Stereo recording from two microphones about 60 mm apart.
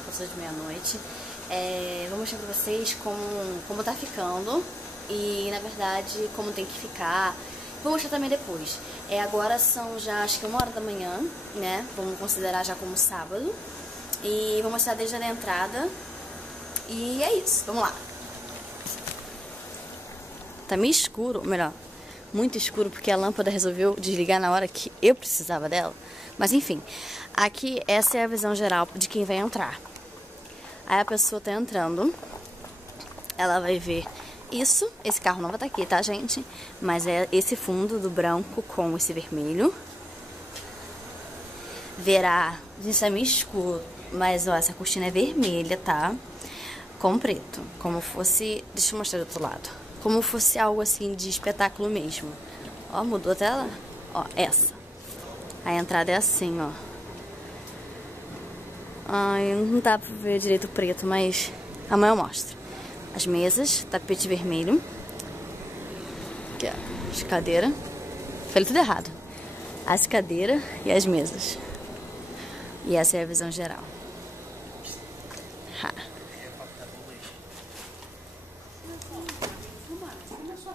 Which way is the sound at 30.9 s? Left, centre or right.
Centre.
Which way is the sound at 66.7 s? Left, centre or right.
Centre.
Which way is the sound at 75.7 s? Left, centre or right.
Centre.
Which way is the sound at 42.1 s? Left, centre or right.
Centre.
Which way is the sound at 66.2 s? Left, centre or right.
Centre.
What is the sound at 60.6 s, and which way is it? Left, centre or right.
Speech, left.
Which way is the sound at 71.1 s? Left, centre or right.
Centre.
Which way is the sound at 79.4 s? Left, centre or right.
Right.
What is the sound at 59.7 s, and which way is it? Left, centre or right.
A woman's voice, left.